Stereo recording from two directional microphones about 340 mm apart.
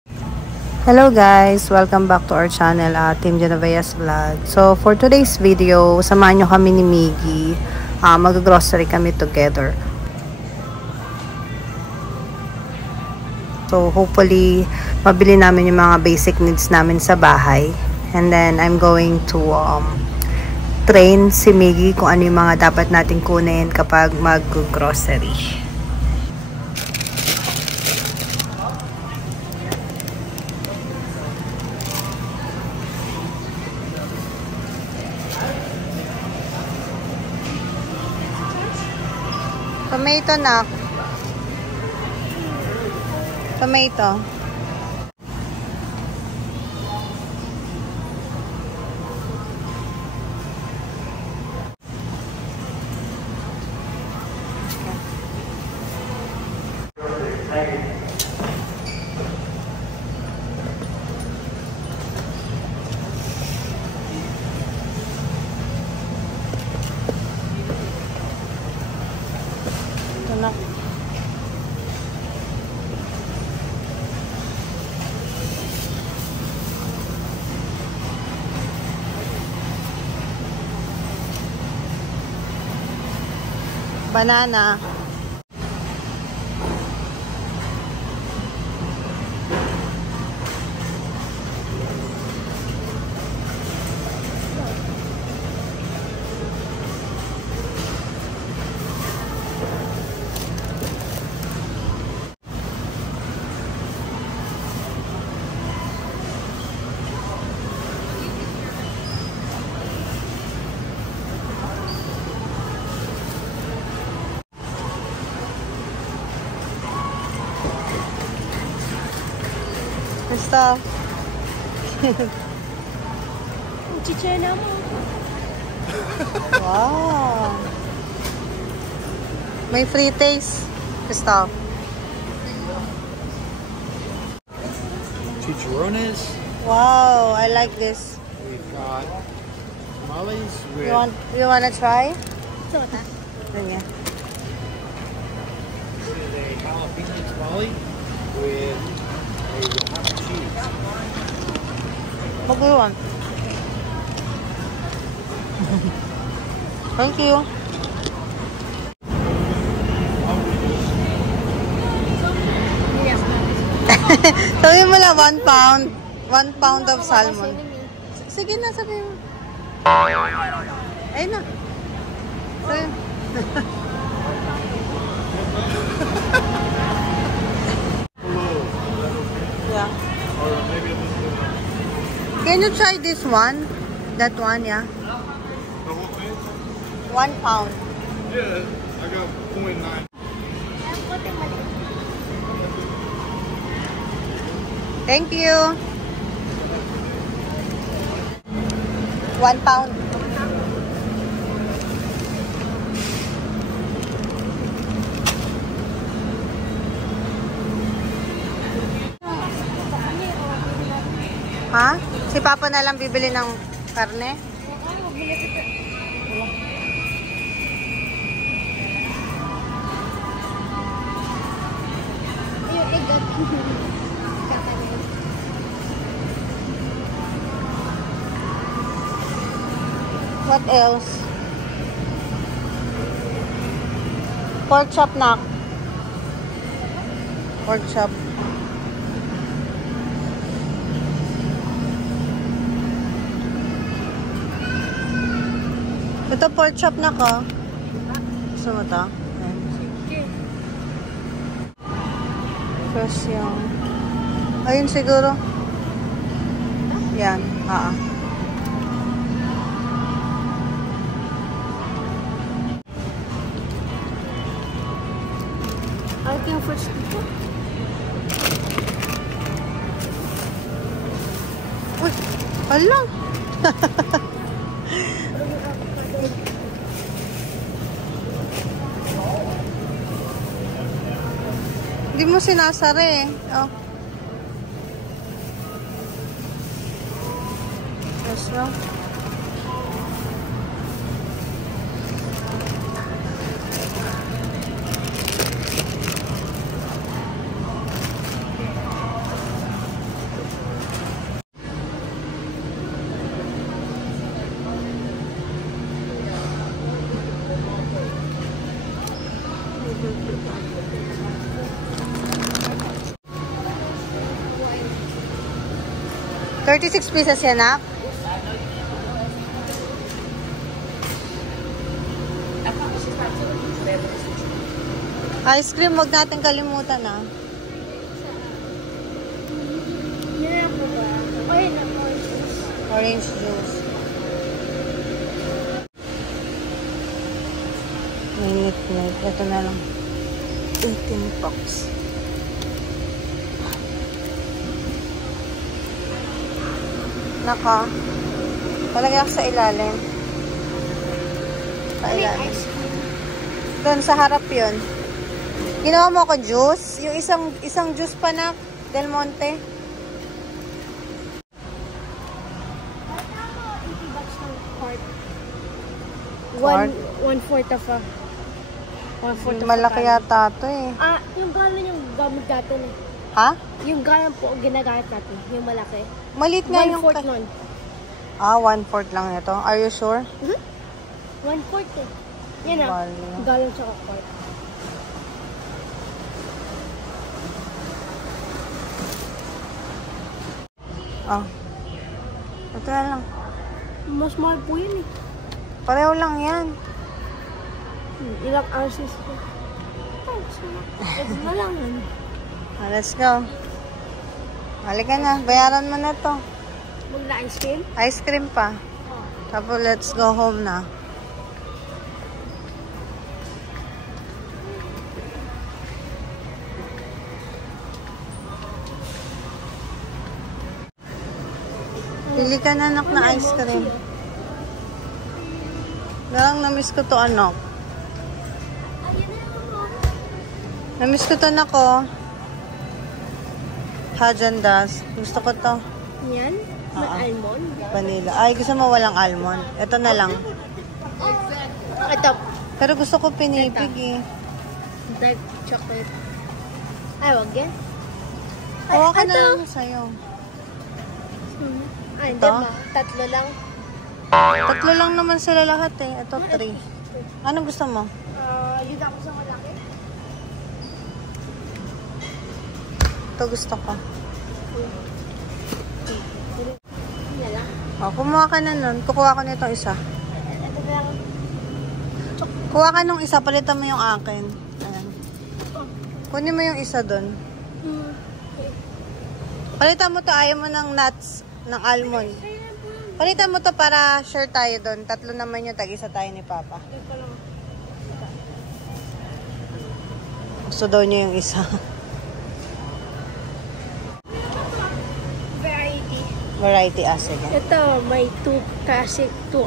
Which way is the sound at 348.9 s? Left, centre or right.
Centre.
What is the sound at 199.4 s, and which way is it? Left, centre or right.
A child's voice, centre.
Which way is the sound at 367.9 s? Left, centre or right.
Left.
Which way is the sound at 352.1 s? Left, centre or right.
Centre.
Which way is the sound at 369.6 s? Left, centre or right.
Centre.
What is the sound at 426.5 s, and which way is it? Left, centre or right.
A woman's voice, right.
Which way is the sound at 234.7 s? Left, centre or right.
Centre.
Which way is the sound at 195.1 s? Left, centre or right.
Centre.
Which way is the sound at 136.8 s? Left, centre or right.
Centre.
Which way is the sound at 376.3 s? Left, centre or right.
Centre.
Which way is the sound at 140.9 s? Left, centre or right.
Centre.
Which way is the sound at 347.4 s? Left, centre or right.
Centre.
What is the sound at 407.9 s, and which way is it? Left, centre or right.
A woman's voice, centre.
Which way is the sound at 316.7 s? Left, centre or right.
Centre.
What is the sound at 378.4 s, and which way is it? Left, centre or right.
Speech, centre.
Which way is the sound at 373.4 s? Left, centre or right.
Centre.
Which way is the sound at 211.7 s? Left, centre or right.
Centre.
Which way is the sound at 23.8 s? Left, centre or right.
Centre.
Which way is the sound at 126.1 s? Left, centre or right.
Centre.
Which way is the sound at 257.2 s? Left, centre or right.
Centre.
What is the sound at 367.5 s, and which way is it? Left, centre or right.
Speech, left.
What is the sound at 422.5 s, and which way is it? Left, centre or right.
A woman's voice, centre.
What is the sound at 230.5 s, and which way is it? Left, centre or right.
Speech, right.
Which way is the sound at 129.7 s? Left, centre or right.
Centre.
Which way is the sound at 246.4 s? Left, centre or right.
Right.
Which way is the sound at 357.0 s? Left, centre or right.
Centre.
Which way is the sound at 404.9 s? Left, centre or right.
Centre.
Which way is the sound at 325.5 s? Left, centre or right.
Centre.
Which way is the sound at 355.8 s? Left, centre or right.
Centre.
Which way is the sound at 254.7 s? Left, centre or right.
Centre.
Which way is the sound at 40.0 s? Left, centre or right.
Centre.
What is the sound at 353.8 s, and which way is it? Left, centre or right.
Speech, centre.